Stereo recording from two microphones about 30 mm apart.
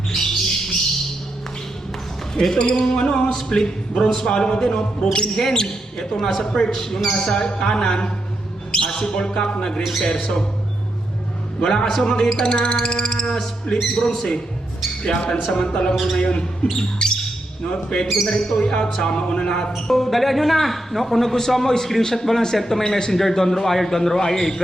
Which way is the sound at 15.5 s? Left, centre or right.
Left.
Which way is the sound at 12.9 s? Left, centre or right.
Left.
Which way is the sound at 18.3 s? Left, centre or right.
Left.